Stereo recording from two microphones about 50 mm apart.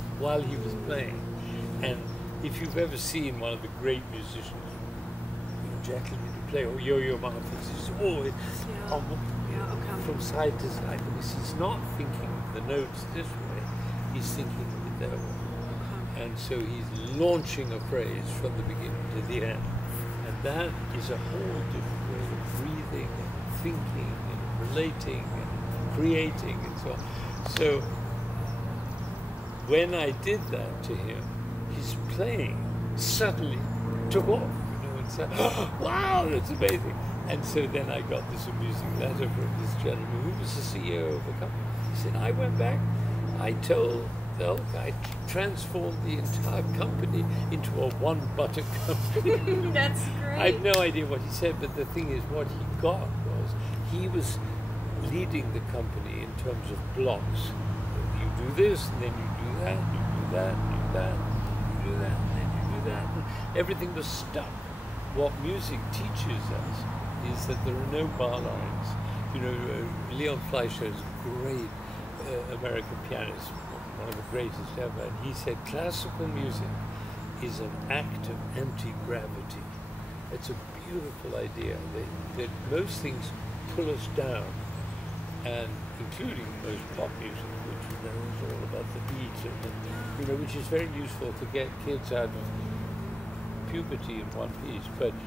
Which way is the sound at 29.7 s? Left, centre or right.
Centre.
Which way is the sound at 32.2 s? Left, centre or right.
Centre.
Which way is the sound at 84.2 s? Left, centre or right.
Centre.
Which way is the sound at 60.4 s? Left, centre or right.
Centre.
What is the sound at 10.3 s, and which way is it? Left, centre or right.
Speech, centre.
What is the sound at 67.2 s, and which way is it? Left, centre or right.
Speech, centre.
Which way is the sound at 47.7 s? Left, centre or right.
Centre.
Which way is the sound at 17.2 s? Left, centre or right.
Centre.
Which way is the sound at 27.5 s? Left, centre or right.
Centre.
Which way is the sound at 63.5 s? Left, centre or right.
Centre.